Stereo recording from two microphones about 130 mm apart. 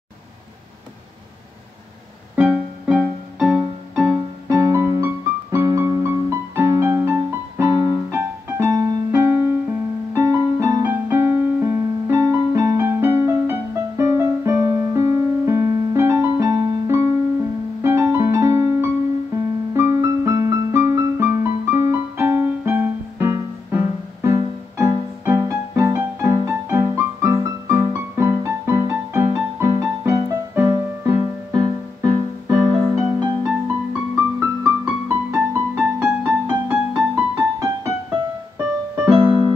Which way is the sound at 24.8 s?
20° right (ahead or behind).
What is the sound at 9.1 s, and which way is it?
Music, 15° right (ahead or behind).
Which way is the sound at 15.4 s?
15° right (ahead or behind).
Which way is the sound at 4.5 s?
25° right (ahead or behind).